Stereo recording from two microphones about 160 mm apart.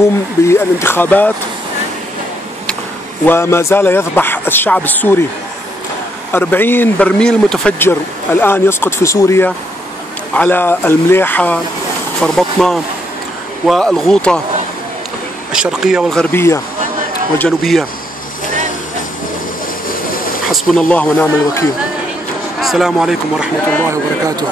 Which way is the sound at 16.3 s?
15° left (ahead or behind).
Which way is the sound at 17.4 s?
Centre (ahead or behind).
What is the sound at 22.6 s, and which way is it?
Speech, centre (ahead or behind).